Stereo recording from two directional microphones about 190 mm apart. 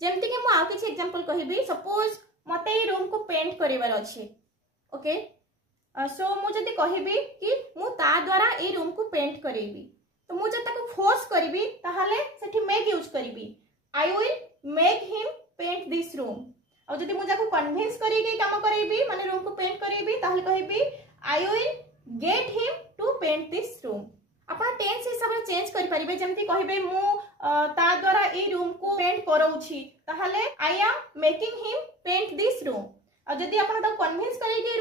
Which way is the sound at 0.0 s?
20° right (ahead or behind).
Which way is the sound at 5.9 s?
15° right (ahead or behind).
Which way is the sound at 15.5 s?
15° right (ahead or behind).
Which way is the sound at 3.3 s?
15° right (ahead or behind).